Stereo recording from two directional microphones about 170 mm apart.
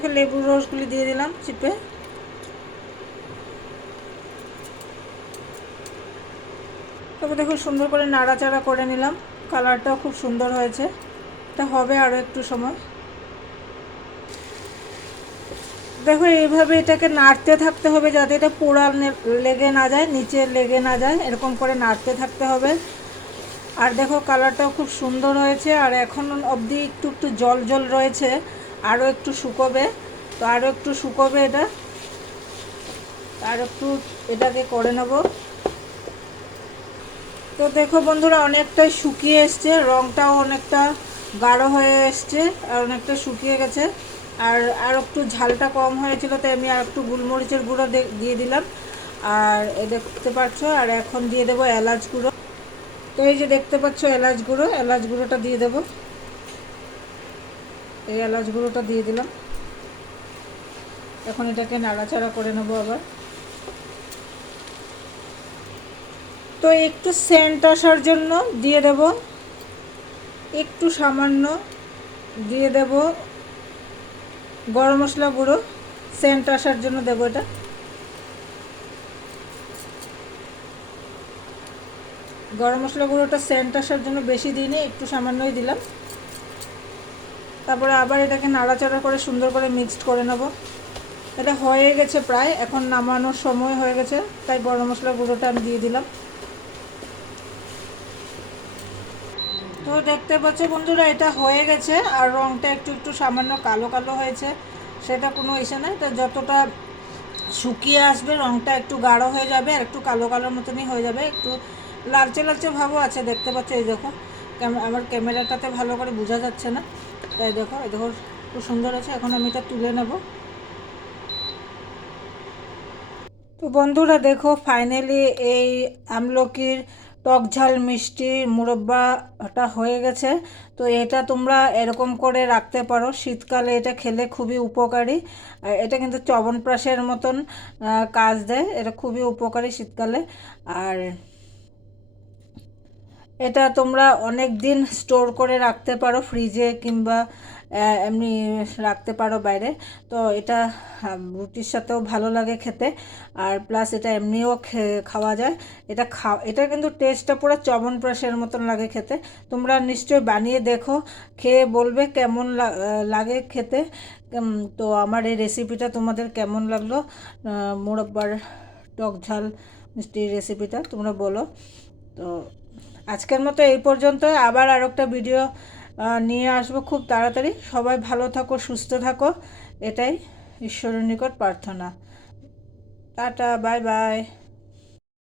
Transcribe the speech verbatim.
লেবুর রসগুলি দিয়ে দিলাম চিপে। তবে দেখো সুন্দর করে নাড়াচাড়া করে নিলাম, কালারটাও খুব সুন্দর হয়েছে। এটা হবে আরও একটু সময়। দেখো এইভাবে এটাকে নাড়তে থাকতে হবে যাতে এটা পোড়া লেগে না যায়, নিচে লেগে না যায়, এরকম করে নাড়তে থাকতে হবে। আর দেখো কালারটাও খুব সুন্দর হয়েছে। আর এখন অবধি একটু একটু জল জল রয়েছে, আরও একটু শুকোবে। তো আরও একটু শুকোবে এটা, আর একটু এটাকে করে নেব। তো দেখো বন্ধুরা অনেকটাই শুকিয়ে এসছে, রঙটাও অনেকটা গাঢ় হয়ে এসছে আর অনেকটা শুকিয়ে গেছে। আর আর একটু ঝালটা কম হয়েছিল তাই আমি আর একটু গোলমরিচের গুঁড়ো দিয়ে দিলাম। আর এই দেখতে পাচ্ছ, আর এখন দিয়ে দেবো এলাচ গুঁড়ো। তো এই যে দেখতে পাচ্ছ এলাচ গুঁড়ো, এলাচ গুঁড়োটা দিয়ে দেবো। এই এলাচ গুঁড়োটা দিয়ে দিলাম। এখন এটাকে নাড়াচাড়া করে নেবো আবার। তো একটু সেন্ট আসার জন্য দিয়ে দেব একটু সামান্য দিয়ে দেব গরম মশলা গুঁড়ো, সেন্ট আসার জন্য দেবো এটা। গরম মশলা গুঁড়োটা সেন্ট আসার জন্য বেশি দিইনি, একটু সামান্যই দিলাম। তারপরে আবার এটাকে নাড়াচাড়া করে সুন্দর করে মিক্সড করে নেব। এটা হয়ে গেছে প্রায়, এখন নামানোর সময় হয়ে গেছে, তাই গরম মশলা গুঁড়োটা আমি দিয়ে দিলাম। তো দেখতে পাচ্ছ বন্ধুরা এটা হয়ে গেছে। আর রঙটা একটু একটু সামান্য কালো কালো হয়েছে, সেটা কোনো ইসে না। এটা যতটা শুকিয়ে আসবে রঙটা একটু গাঢ় হয়ে যাবে আর একটু কালো কালোর মতনই হয়ে যাবে, একটু লালচে লালচে ভাবও আছে। দেখতে পাচ্ছ এই দেখো, আমার ক্যামেরাটাতে ভালো করে বোঝা যাচ্ছে না, তাই দেখো এই দেখো খুব সুন্দর আছে। এখন আমি এটা তুলে নেব। তো বন্ধুরা দেখো ফাইনালি এই আমলকির টক ঝাল মিষ্টি মুরব্বাটা হয়ে গেছে। তো এটা তোমরা এরকম করে রাখতে পারো, শীতকালে এটা খেলে খুবই উপকারী। এটা কিন্তু চ্যবনপ্রাশের মতন কাজ দেয়, এটা খুবই উপকারী শীতকালে। আর এটা তোমরা অনেক দিন স্টোর করে রাখতে পারো ফ্রিজে, কিংবা এমনি রাখতে পারো বাইরে। তো এটা রুটির সাথেও ভালো লাগে খেতে, আর প্লাস এটা এমনিও খাওয়া যায়। এটা খা এটা কিন্তু টেস্টটা পুরো চ্যবনপ্রাশের মতন লাগে খেতে। তোমরা নিশ্চয়ই বানিয়ে দেখো, খেয়ে বলবে কেমন লাগে খেতে। তো আমার এই রেসিপিটা তোমাদের কেমন লাগলো, মুরব্বার টক ঝাল মিষ্টির রেসিপিটা তোমরা বলো। তো আজকের মতো এই পর্যন্ত, আবার আর একটা ভিডিও নিয়ে আসবো খুব তাড়াতাড়ি। সবাই ভালো থাকো, সুস্থ থাকো, এটাই ঈশ্বরের নিকট প্রার্থনা। Tata, bye bye.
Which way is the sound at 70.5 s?
20° left (ahead or behind).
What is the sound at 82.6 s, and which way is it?
Speech, 25° left (ahead or behind).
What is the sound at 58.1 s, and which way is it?
A woman's voice, 25° left (ahead or behind).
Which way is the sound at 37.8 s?
20° left (ahead or behind).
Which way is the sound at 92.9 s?
25° left (ahead or behind).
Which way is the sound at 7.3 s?
15° left (ahead or behind).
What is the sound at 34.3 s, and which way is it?
Speech, 20° left (ahead or behind).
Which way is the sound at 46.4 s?
20° left (ahead or behind).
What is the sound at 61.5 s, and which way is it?
A woman's voice, 25° left (ahead or behind).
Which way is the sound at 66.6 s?
25° left (ahead or behind).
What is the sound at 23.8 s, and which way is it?
Speech, 15° left (ahead or behind).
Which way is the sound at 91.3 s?
25° left (ahead or behind).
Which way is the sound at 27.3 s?
15° left (ahead or behind).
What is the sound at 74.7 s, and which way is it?
Speech, 15° left (ahead or behind).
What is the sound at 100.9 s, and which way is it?
A woman's voice, 25° left (ahead or behind).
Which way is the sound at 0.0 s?
15° left (ahead or behind).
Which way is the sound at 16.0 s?
15° left (ahead or behind).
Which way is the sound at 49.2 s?
20° left (ahead or behind).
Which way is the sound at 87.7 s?
20° left (ahead or behind).